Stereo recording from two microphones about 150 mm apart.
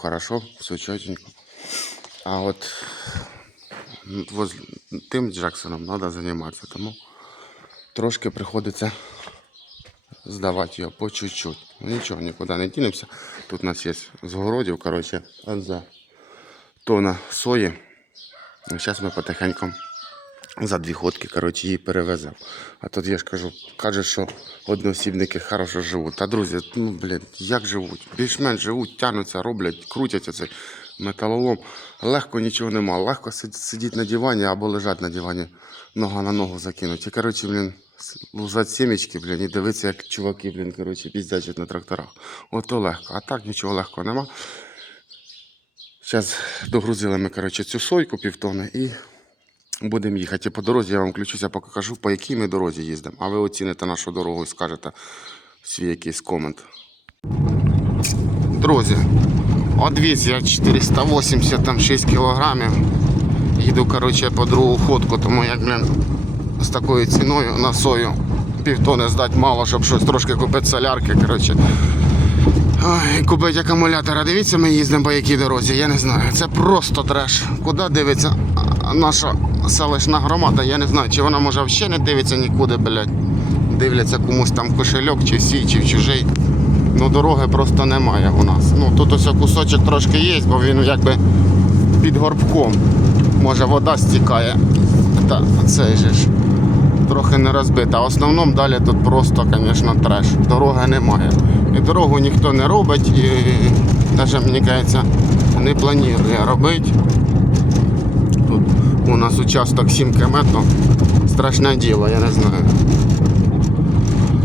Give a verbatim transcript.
хорошо, все чотенько. А от возле, тим Джексоном треба займатися, тому трошки приходиться здавати його по чуть-чуть. Нічого, нікуди не тінемося. Тут у нас є з городів, коротше, за тонна сої. Зараз ми потихеньку за дві ходки, коротше, її перевеземо. А тут я ж кажу, каже, що одноосібники хорошо живуть. Та, друзі, ну, блін, як живуть? Більш-менш живуть, тягнуться, роблять, крутять цей металолом. Легко нічого нема. Легко сидіти на дивані або лежати на дивані, нога на ногу закинуть. І, коротше, блін, лужать сімечки, блін, і дивитися, як чуваки, блін, коротше, піздячать на тракторах. Ото легко. А так нічого легкого нема. Зараз догрузили ми, коротше, цю сойку півтони і будемо їхати. І по дорозі я вам включуся, покажу, по якій ми дорозі їздимо. А ви оціните нашу дорогу і скажете свій якийсь комент. Друзі, одвіз я чотириста вісімдесят шість кілограмів. Їду, коротше, по другу ходку, тому як, блін, з такою ціною на сою півтони здати мало, щоб щось трошки купити солярки, коротше. Ой, купити акумулятора. Дивіться, ми їздимо по якій дорозі, я не знаю. Це просто треш. Куди дивиться наша селищна громада, я не знаю. Чи вона, може, взагалі не дивиться нікуди, блядь. Дивляться комусь там кошельок, чи всі, чи в чужий. Ну, дороги просто немає у нас. Ну, тут ось кусочок трошки є, бо він якби під горбком. Може, вода стікає. Та цей же ж трохи не розбита. А в основному далі тут просто, звісно, треш. Дороги немає. І дорогу ніхто не робить, і навіть, мені кажеться, не планує робити. Тут у нас участок сім кілометрів, страшне діло, я не знаю.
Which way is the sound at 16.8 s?
10° left (ahead or behind).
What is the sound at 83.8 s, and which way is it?
Speech, 35° left (ahead or behind).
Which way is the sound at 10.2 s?
40° left (ahead or behind).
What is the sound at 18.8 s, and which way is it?
Speech, 10° right (ahead or behind).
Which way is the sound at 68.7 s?
10° left (ahead or behind).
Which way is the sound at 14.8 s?
10° right (ahead or behind).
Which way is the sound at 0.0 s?
25° left (ahead or behind).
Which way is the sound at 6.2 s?
5° left (ahead or behind).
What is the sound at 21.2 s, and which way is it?
Speech, 20° right (ahead or behind).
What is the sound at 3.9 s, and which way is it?
Speech, centre (ahead or behind).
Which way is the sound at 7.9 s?
50° left (ahead or behind).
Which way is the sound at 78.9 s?
25° left (ahead or behind).